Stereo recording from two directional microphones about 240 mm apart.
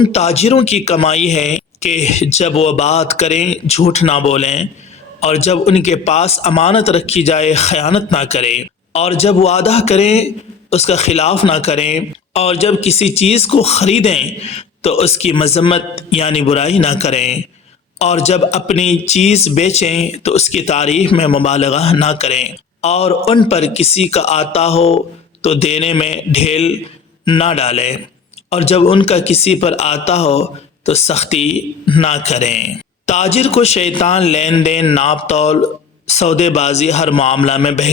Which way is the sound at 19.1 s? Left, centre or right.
Left.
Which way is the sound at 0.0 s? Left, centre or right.
Left.